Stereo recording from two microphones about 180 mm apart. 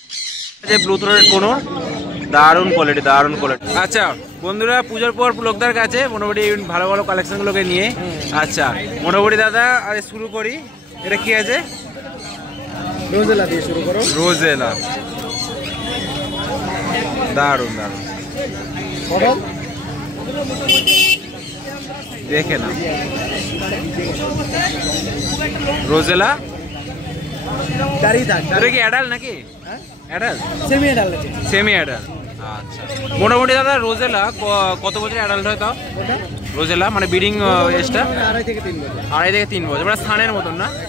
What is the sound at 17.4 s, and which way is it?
Speech, 5° right (ahead or behind).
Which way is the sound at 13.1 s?
60° left (ahead or behind).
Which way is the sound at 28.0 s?
50° left (ahead or behind).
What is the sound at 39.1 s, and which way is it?
Speech, 15° left (ahead or behind).